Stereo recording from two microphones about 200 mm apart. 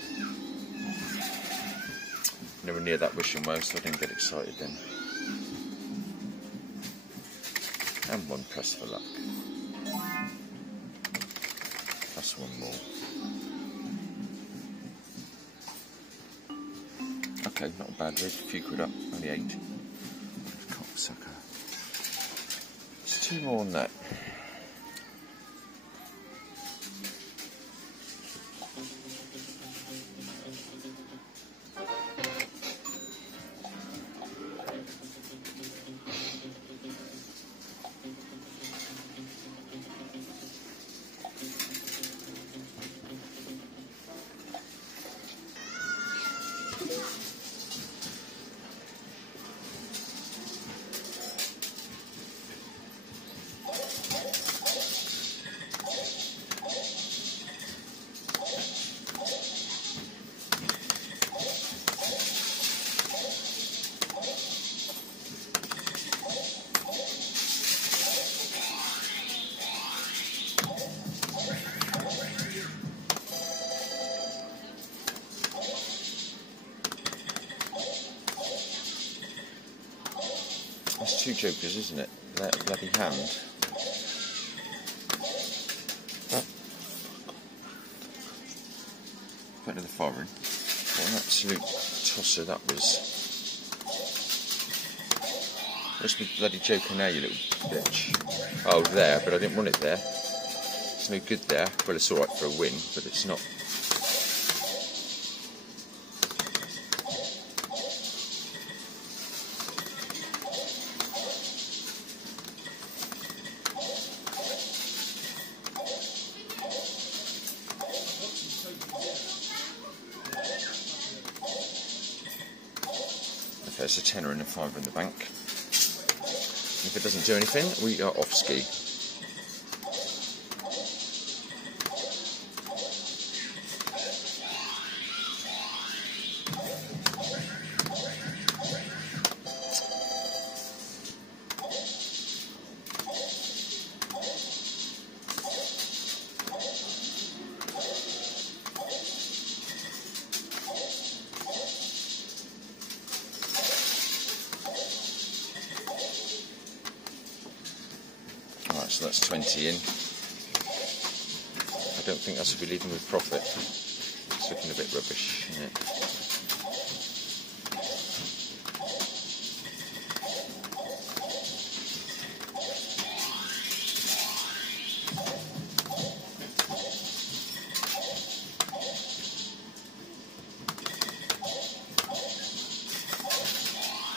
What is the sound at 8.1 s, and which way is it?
Speech, 5° left (ahead or behind).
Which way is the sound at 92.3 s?
Centre (ahead or behind).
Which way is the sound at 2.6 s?
5° left (ahead or behind).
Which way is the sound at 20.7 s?
15° left (ahead or behind).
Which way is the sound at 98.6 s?
Centre (ahead or behind).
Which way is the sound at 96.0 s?
Centre (ahead or behind).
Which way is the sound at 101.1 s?
Centre (ahead or behind).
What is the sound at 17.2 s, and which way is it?
Speech, centre (ahead or behind).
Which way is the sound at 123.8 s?
Centre (ahead or behind).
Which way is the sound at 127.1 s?
5° left (ahead or behind).